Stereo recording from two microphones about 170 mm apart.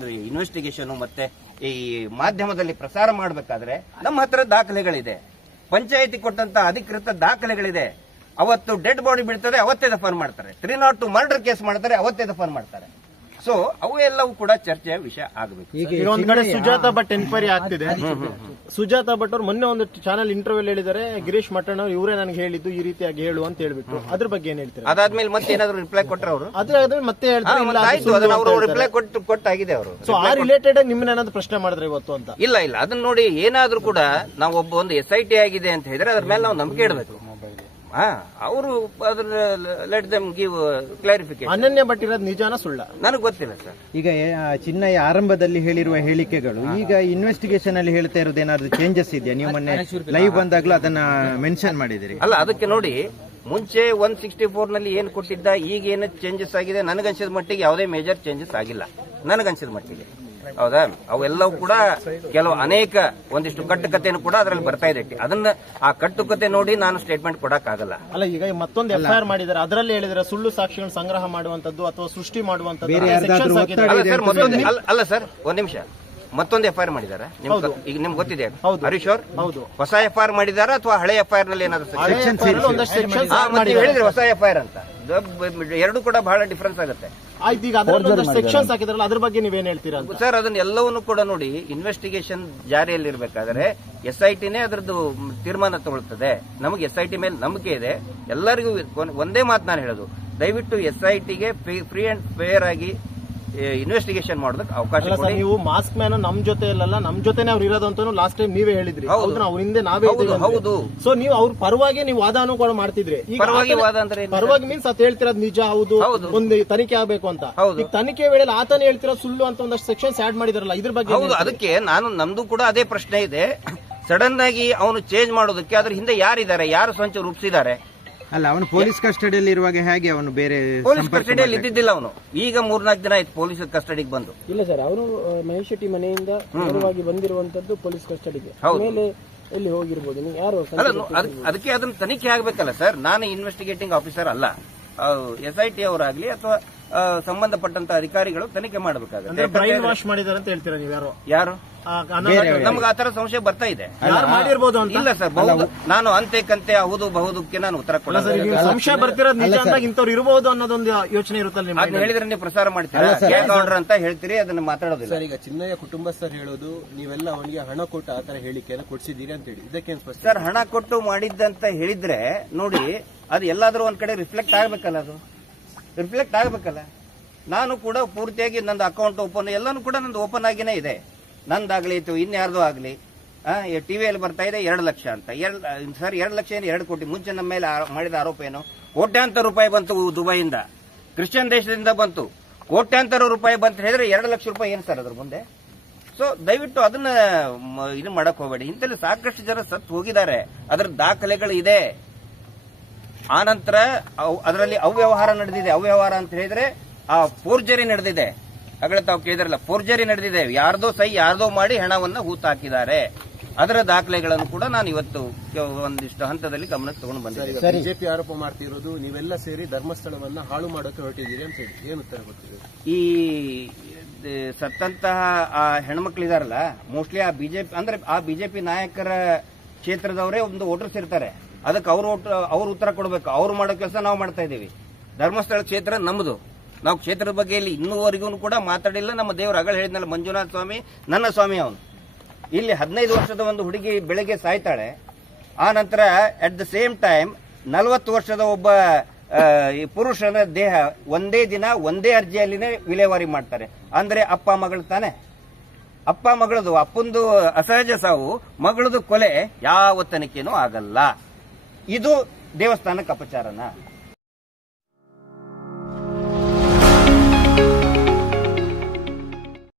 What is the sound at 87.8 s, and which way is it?
Speech, 40° left (ahead or behind).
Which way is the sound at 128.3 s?
90° left.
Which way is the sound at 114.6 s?
40° right (ahead or behind).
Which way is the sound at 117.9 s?
40° right (ahead or behind).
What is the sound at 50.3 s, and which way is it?
A man's voice, 90° left.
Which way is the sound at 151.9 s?
10° right (ahead or behind).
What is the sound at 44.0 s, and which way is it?
Speech, 90° left.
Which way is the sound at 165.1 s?
20° right (ahead or behind).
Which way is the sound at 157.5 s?
10° left (ahead or behind).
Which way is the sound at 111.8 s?
40° right (ahead or behind).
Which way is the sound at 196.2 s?
10° left (ahead or behind).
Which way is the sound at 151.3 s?
10° left (ahead or behind).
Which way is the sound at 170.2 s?
10° left (ahead or behind).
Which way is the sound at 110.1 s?
5° left (ahead or behind).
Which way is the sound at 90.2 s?
5° left (ahead or behind).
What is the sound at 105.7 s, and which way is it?
Speech, 45° right (ahead or behind).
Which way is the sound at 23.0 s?
40° right (ahead or behind).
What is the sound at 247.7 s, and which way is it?
A man's voice, centre (ahead or behind).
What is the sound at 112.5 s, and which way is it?
Speech, 40° right (ahead or behind).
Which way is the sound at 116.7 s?
40° right (ahead or behind).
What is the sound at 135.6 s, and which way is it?
Speech, 45° left (ahead or behind).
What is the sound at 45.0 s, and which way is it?
A man's voice, 90° left.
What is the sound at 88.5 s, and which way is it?
Speech, 5° right (ahead or behind).